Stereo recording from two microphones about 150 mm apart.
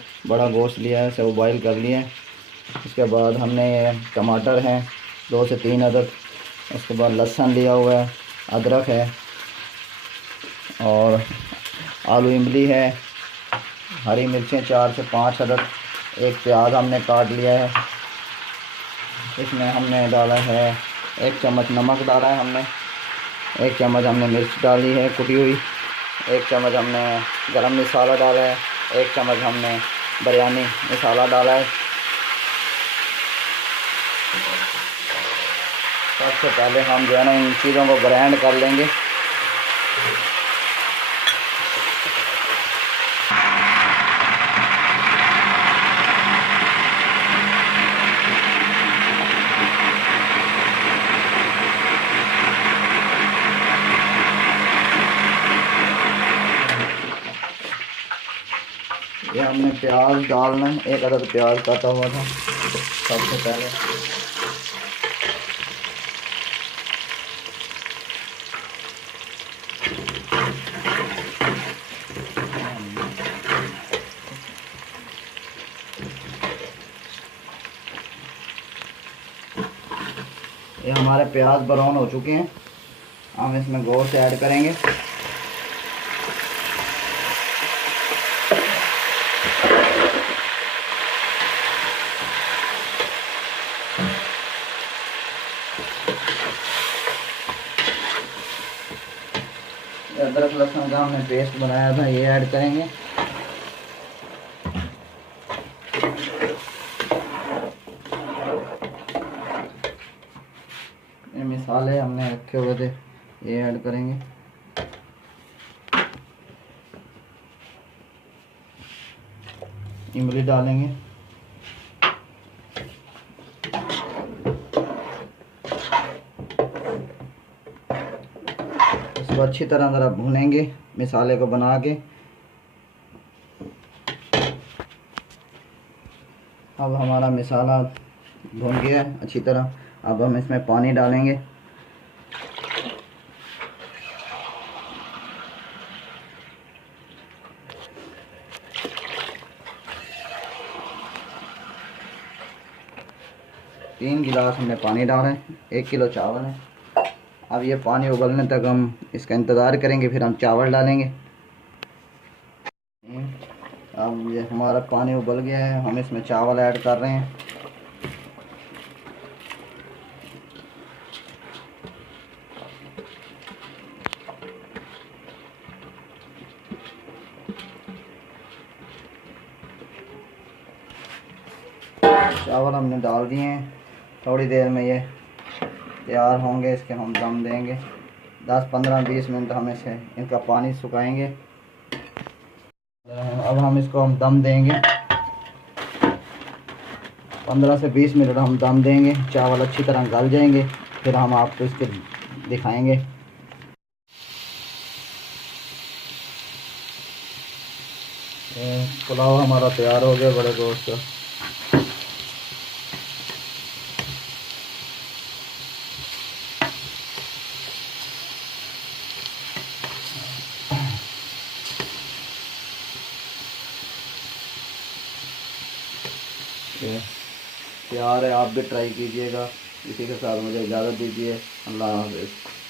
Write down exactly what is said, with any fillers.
बड़ा गोश्त लिया है, इसे बॉयल कर लिया है। उसके बाद हमने टमाटर हैं दो से तीन अदद, उसके बाद लहसुन लिया हुआ है, अदरक है और आलू इमली है, हरी मिर्चें चार से पाँच अदद, एक प्याज हमने काट लिया है। इसमें हमने डाला है एक चम्मच नमक डाला है हमने, एक चम्मच हमने मिर्च डाली है कुटी हुई, एक चम्मच हमने गरम मसाला डाला है, एक चम्मच हमने बिरयानी मसाला डाला है। सबसे पहले हम जो है ना इन चीज़ों को ग्राइंड कर लेंगे। ये हमने प्याज डालना है, एक अदद प्याज काटा हुआ था सबसे पहले। ये हमारे प्याज ब्राउन हो चुके हैं, हम इसमें गोश्त ऐड करेंगे। अदरक लहसुन का हमने पेस्ट बनाया था, ये ऐड करेंगे। ये मसाले हमने रखे हुए थे, ये ऐड करेंगे। इमली डालेंगे, इसको अच्छी तरह ज़रा भूनेंगे मसाले को बना के। अब हमारा मसाला भून गया है अच्छी तरह, अब हम इसमें पानी डालेंगे। तीन गिलास हमने पानी डाला है, एक किलो चावल है। अब ये पानी उबलने तक हम इसका इंतज़ार करेंगे, फिर हम चावल डालेंगे। अब ये हमारा पानी उबल गया है, हम इसमें चावल ऐड कर रहे हैं। चावल हमने डाल दिए हैं, थोड़ी देर में ये तैयार होंगे, इसके हम दम देंगे। दस पंद्रह बीस मिनट हम इसे इनका पानी सुखाएंगे। अब हम इसको हम दम देंगे, पंद्रह से बीस मिनट हम दम देंगे। चावल अच्छी तरह गल जाएंगे, फिर हम आपको इसके दिखाएंगे। पुलाव हमारा तैयार हो गया बड़े गोश्त का। तैयार है, आप भी ट्राई कीजिएगा। इसी के साथ मुझे इजाज़त दीजिए। अल्लाह हाफ़िज़।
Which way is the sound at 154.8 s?
70° left (ahead or behind).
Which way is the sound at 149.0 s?
Centre (ahead or behind).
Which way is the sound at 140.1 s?
75° left (ahead or behind).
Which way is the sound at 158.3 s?
80° left.